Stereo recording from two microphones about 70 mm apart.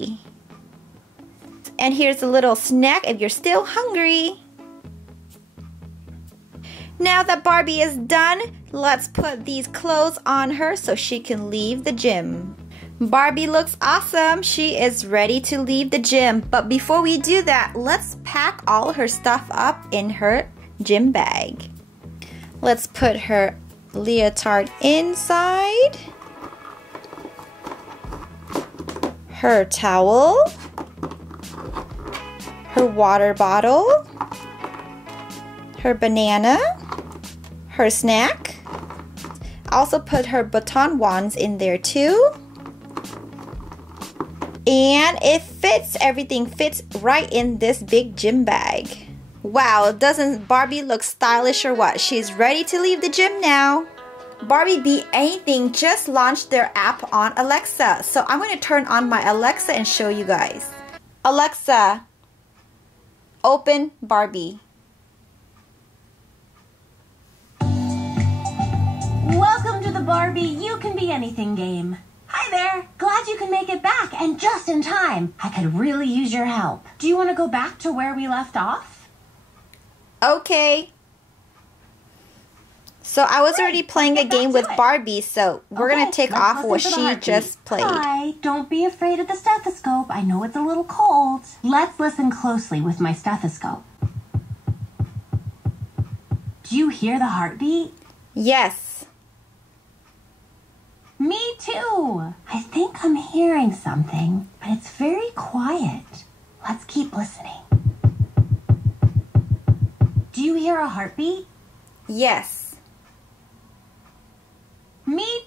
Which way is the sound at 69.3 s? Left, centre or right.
Centre.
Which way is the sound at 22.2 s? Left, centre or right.
Centre.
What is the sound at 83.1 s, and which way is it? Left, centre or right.
A woman's voice, centre.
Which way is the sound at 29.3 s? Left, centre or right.
Centre.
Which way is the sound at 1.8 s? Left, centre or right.
Right.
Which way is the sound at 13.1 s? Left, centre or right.
Centre.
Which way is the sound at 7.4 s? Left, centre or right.
Right.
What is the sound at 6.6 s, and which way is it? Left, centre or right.
Music, right.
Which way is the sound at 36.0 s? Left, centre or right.
Centre.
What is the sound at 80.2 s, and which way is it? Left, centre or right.
A woman's voice, left.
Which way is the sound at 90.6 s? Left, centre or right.
Centre.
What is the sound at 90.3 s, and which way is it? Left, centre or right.
Speech, centre.